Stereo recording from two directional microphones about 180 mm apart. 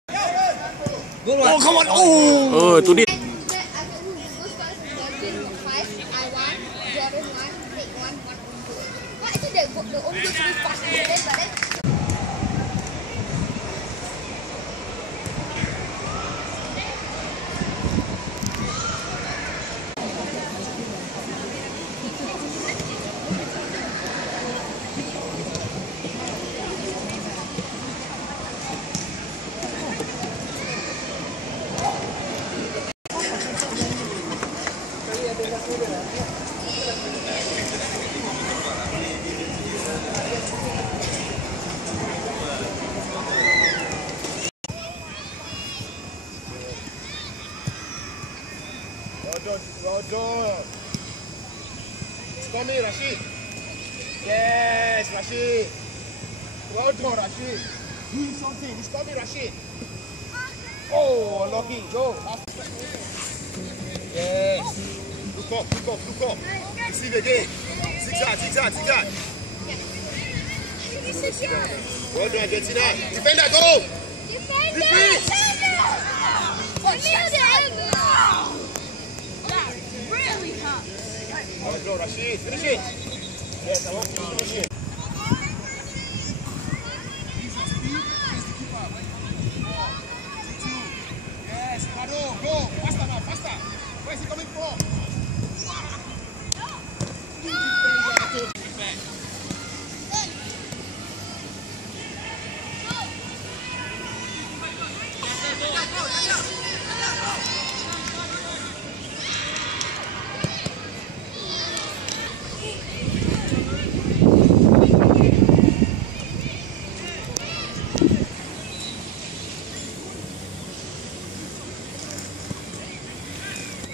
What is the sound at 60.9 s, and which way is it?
Speech, 35° right (ahead or behind).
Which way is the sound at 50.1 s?
55° right (ahead or behind).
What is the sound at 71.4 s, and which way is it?
Speech, 55° left (ahead or behind).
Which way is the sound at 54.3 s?
50° right (ahead or behind).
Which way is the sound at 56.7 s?
55° right (ahead or behind).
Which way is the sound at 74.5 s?
40° left (ahead or behind).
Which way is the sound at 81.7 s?
60° left (ahead or behind).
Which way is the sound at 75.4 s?
35° left (ahead or behind).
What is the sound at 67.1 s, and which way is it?
Speech, 65° left (ahead or behind).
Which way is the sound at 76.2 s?
70° left (ahead or behind).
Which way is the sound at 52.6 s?
55° right (ahead or behind).